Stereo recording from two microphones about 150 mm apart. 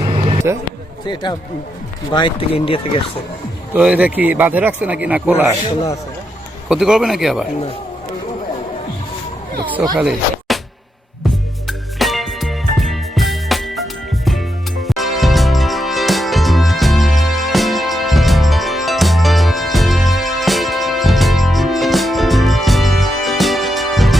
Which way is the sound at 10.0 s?
5° right (ahead or behind).